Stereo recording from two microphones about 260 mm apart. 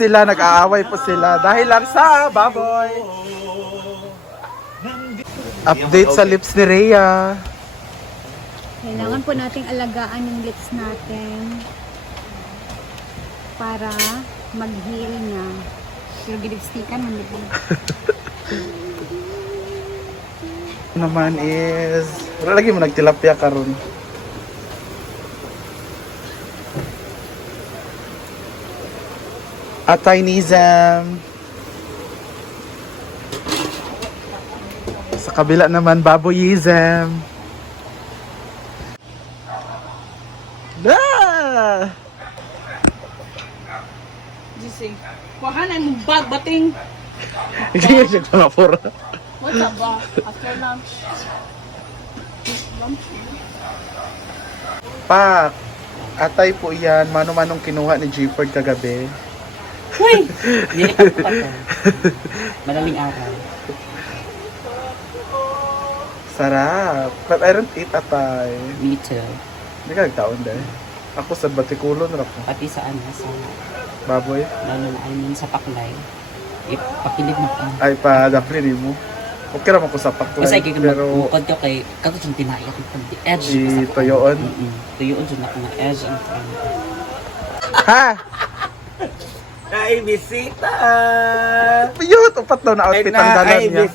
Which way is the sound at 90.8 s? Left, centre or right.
Centre.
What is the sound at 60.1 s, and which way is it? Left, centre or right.
Speech, centre.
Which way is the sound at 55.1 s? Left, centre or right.
Centre.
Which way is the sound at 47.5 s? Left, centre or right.
Centre.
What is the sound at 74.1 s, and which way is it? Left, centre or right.
Speech, centre.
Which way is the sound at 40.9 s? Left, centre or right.
Right.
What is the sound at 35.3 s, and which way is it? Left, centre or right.
A man's voice, centre.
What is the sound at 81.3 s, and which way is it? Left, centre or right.
Speech, right.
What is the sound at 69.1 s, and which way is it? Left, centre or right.
Speech, right.